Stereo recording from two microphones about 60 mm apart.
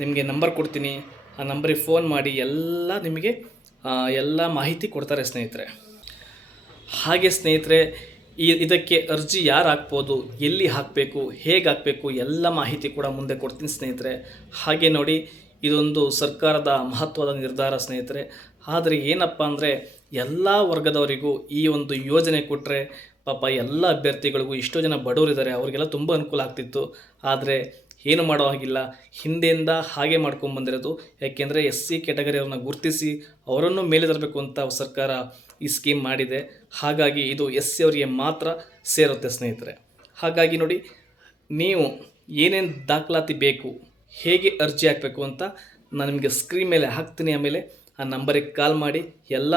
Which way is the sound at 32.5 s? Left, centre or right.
Left.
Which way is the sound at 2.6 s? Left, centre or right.
Left.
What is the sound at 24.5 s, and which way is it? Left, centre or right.
Speech, left.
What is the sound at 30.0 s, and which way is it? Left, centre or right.
Speech, left.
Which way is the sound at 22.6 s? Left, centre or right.
Left.